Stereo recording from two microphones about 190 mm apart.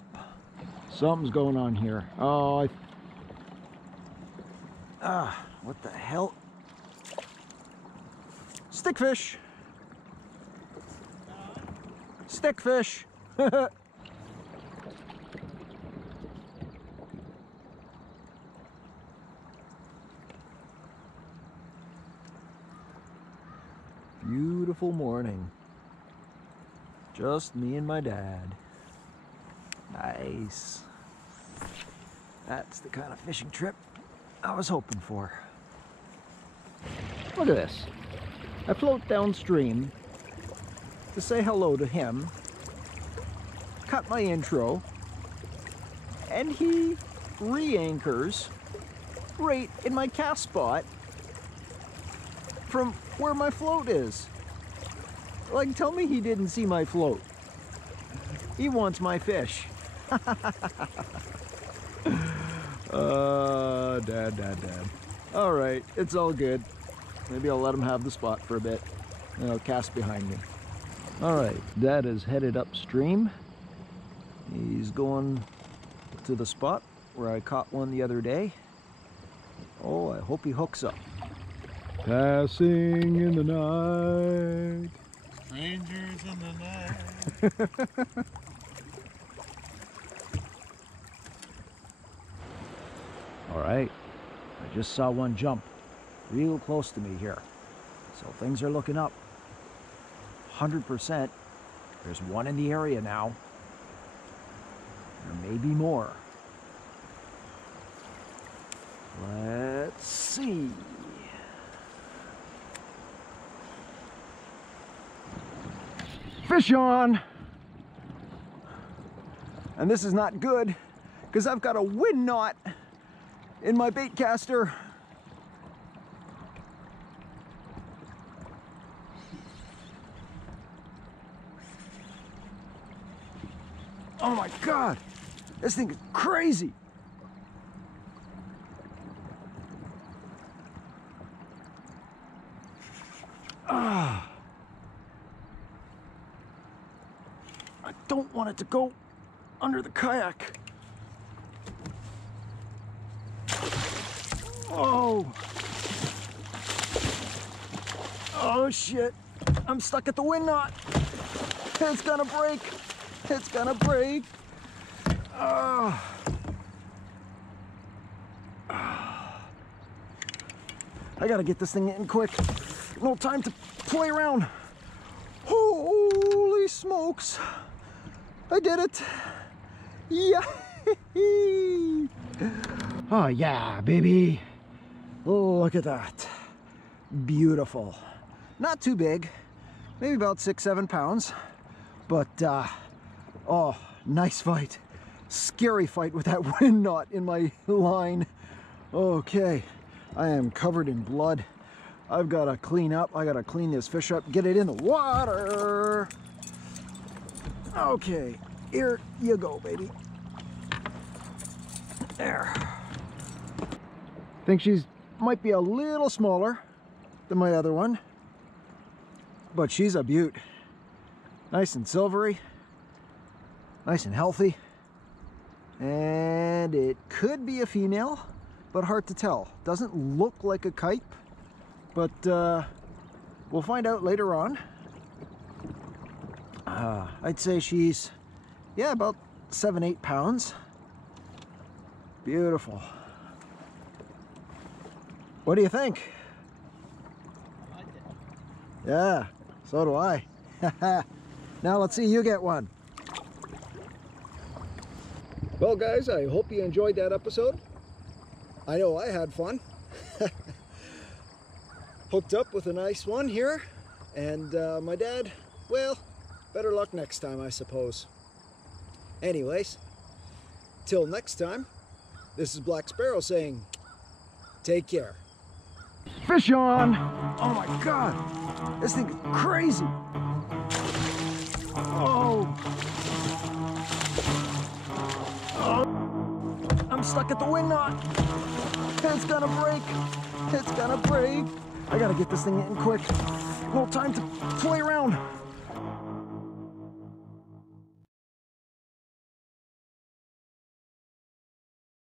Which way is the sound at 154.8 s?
Centre (ahead or behind).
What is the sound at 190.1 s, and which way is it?
Speech, 10° right (ahead or behind).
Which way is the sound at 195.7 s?
10° right (ahead or behind).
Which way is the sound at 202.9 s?
10° right (ahead or behind).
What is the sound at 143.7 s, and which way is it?
Gasp, 10° right (ahead or behind).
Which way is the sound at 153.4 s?
Centre (ahead or behind).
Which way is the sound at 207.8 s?
10° right (ahead or behind).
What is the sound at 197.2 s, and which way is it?
Speech, 5° left (ahead or behind).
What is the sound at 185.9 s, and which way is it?
Speech, 5° left (ahead or behind).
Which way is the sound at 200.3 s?
Centre (ahead or behind).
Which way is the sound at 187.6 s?
25° left (ahead or behind).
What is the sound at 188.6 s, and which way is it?
A man's voice, 5° left (ahead or behind).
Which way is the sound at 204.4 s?
Centre (ahead or behind).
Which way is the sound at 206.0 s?
5° left (ahead or behind).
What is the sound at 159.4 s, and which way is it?
Rowboat, 5° left (ahead or behind).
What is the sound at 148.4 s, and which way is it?
Speech, 10° right (ahead or behind).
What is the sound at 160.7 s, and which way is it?
Boat, centre (ahead or behind).